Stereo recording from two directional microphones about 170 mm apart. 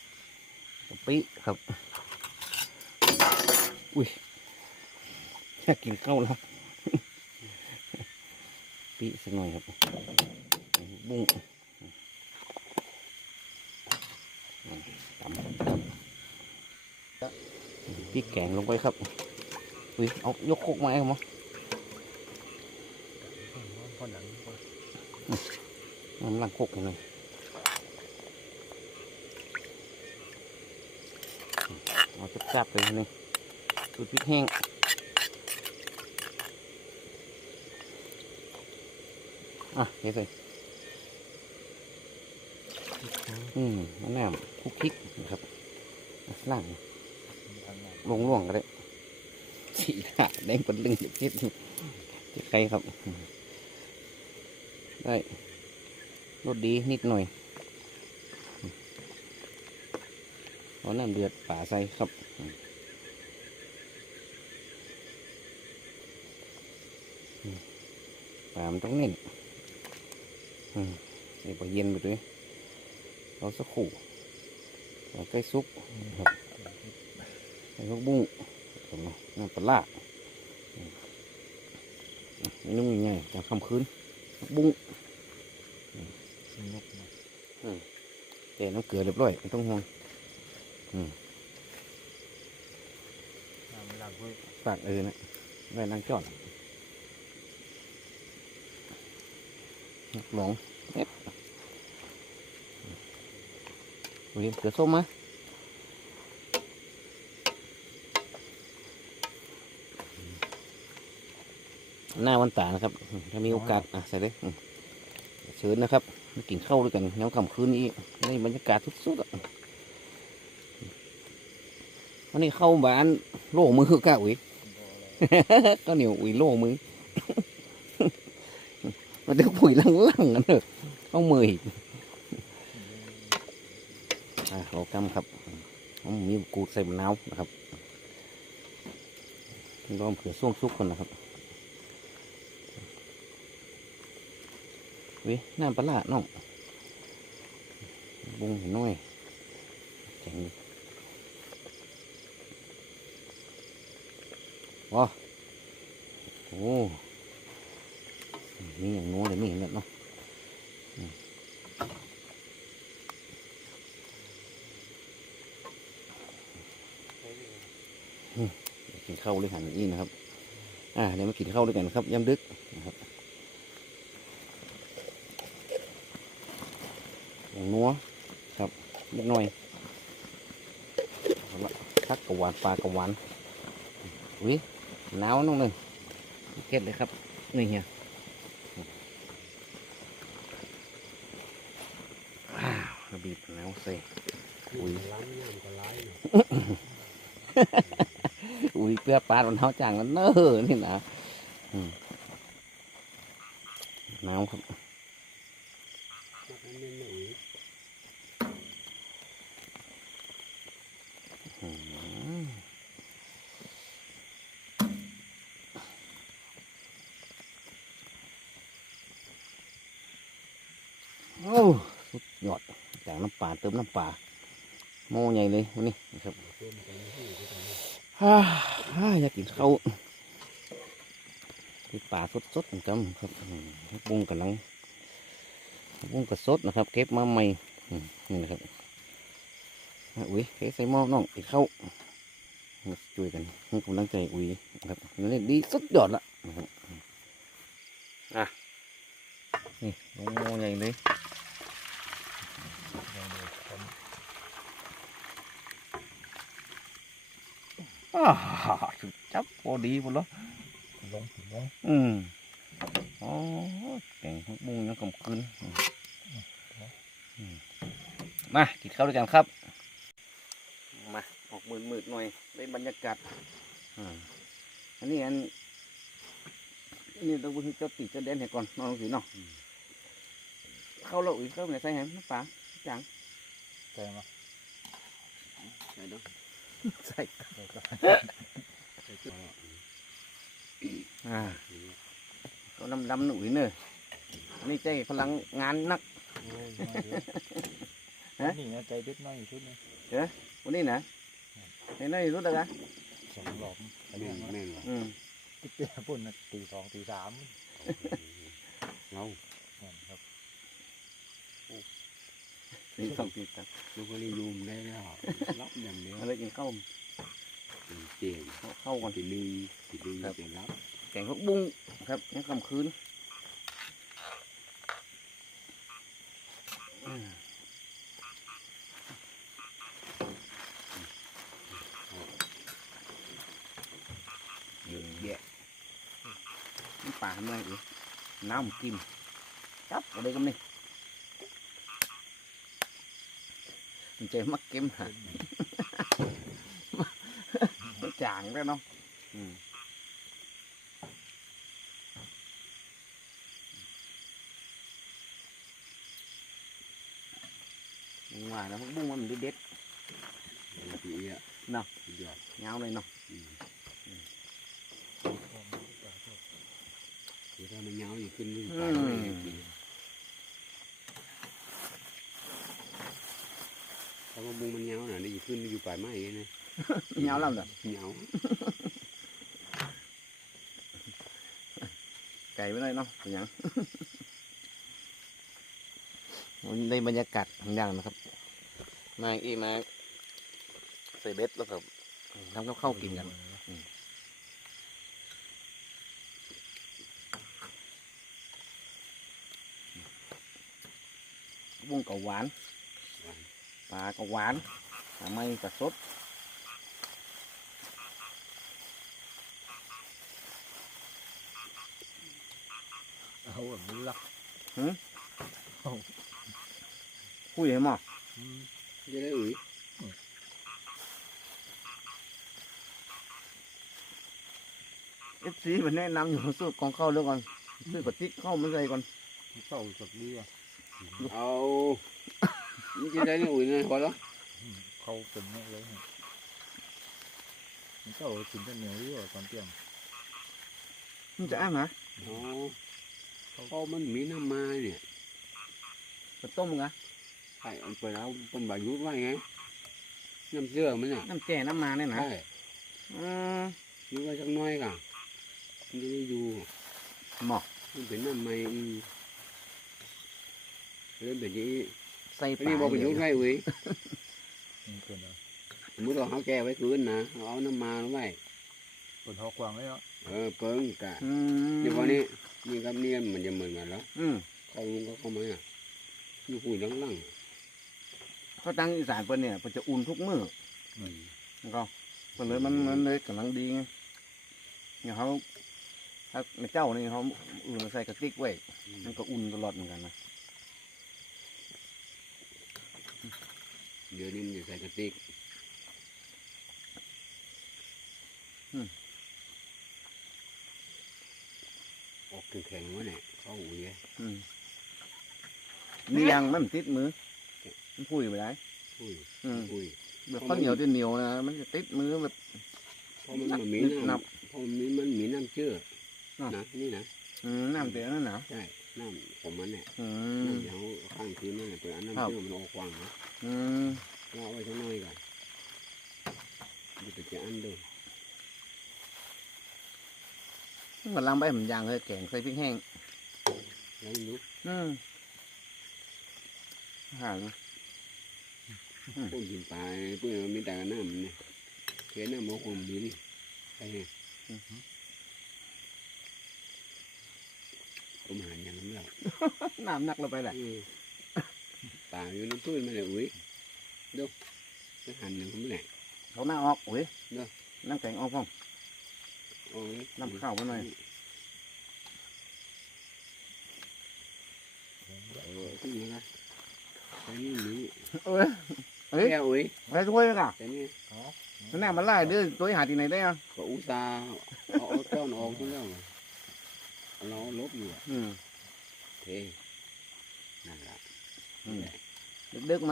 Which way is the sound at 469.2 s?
20° right (ahead or behind).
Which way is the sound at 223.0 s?
30° right (ahead or behind).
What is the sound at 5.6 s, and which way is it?
Speech, 40° right (ahead or behind).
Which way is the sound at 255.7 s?
5° right (ahead or behind).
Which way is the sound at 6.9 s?
40° right (ahead or behind).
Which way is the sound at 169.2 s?
30° right (ahead or behind).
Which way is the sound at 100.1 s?
35° right (ahead or behind).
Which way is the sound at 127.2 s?
35° right (ahead or behind).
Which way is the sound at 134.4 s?
30° right (ahead or behind).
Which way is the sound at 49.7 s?
35° right (ahead or behind).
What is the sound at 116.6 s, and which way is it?
Speech, 35° right (ahead or behind).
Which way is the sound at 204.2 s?
30° right (ahead or behind).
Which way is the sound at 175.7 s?
50° right (ahead or behind).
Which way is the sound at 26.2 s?
30° right (ahead or behind).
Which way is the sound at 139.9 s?
35° right (ahead or behind).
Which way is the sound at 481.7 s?
20° left (ahead or behind).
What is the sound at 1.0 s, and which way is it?
Speech, 25° right (ahead or behind).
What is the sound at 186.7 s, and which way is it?
Speech, 55° right (ahead or behind).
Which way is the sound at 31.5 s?
Centre (ahead or behind).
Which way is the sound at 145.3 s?
35° right (ahead or behind).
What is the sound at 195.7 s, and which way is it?
Speech, 35° right (ahead or behind).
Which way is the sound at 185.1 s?
30° right (ahead or behind).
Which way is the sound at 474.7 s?
Centre (ahead or behind).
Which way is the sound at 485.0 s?
15° left (ahead or behind).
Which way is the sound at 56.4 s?
35° right (ahead or behind).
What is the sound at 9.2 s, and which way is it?
Speech, 35° right (ahead or behind).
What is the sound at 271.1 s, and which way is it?
Speech, 10° left (ahead or behind).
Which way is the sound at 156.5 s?
35° right (ahead or behind).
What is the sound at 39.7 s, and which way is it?
Speech, 30° right (ahead or behind).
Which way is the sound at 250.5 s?
10° right (ahead or behind).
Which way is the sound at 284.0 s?
25° right (ahead or behind).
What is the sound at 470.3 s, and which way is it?
Speech, centre (ahead or behind).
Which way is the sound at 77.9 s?
25° right (ahead or behind).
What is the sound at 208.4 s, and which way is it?
Cricket, 25° right (ahead or behind).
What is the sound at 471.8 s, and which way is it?
Speech, 5° left (ahead or behind).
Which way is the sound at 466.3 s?
Centre (ahead or behind).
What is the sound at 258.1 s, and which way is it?
Speech, 10° right (ahead or behind).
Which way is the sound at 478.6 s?
15° left (ahead or behind).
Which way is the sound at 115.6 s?
35° right (ahead or behind).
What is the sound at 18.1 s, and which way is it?
Speech, 35° right (ahead or behind).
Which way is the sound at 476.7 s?
Centre (ahead or behind).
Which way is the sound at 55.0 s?
35° right (ahead or behind).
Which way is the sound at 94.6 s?
30° right (ahead or behind).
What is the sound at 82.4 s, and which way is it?
Speech, 35° right (ahead or behind).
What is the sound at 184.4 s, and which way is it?
Speech, 45° right (ahead or behind).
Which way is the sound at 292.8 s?
15° left (ahead or behind).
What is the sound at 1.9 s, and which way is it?
Glass, 35° left (ahead or behind).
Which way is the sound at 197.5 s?
35° right (ahead or behind).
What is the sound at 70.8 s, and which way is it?
Speech, 30° right (ahead or behind).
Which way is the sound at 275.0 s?
15° left (ahead or behind).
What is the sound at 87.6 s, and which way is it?
Speech, 25° right (ahead or behind).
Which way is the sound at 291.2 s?
15° left (ahead or behind).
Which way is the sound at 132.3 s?
25° right (ahead or behind).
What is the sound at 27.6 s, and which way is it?
Stir, centre (ahead or behind).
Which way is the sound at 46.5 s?
25° right (ahead or behind).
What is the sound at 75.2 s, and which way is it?
Speech, 30° right (ahead or behind).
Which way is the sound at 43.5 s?
35° right (ahead or behind).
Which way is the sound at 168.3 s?
25° right (ahead or behind).